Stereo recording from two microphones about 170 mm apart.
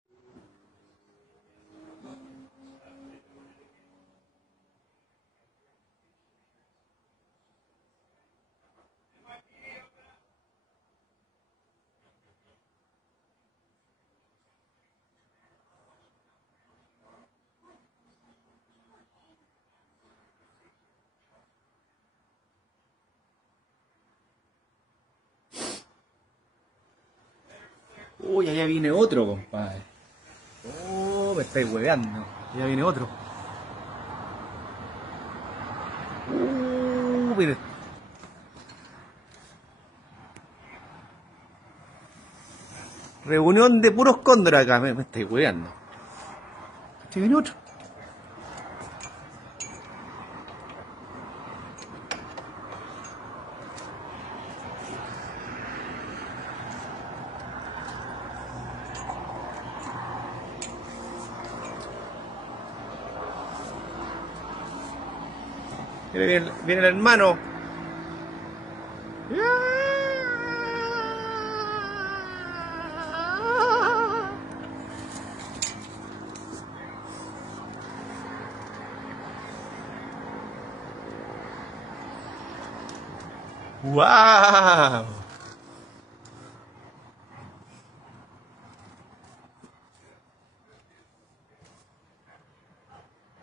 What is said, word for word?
Uy, allá viene otro, compadre. Oh, me estáis hueveando. Allá viene otro. Uh, mire. Reunión de puros cóndores acá. Me, me estáis hueveando. Este viene otro. Viene, viene el hermano. ¡Wow!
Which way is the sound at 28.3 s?
5° right (ahead or behind).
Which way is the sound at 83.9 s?
Centre (ahead or behind).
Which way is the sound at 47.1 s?
Centre (ahead or behind).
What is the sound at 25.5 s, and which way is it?
Hiss, centre (ahead or behind).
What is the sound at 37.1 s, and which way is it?
Livestock, 5° right (ahead or behind).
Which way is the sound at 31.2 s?
15° right (ahead or behind).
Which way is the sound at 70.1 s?
5° right (ahead or behind).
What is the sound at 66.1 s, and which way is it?
A man's voice, 5° left (ahead or behind).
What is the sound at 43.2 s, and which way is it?
A man's voice, 15° left (ahead or behind).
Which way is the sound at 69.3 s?
Centre (ahead or behind).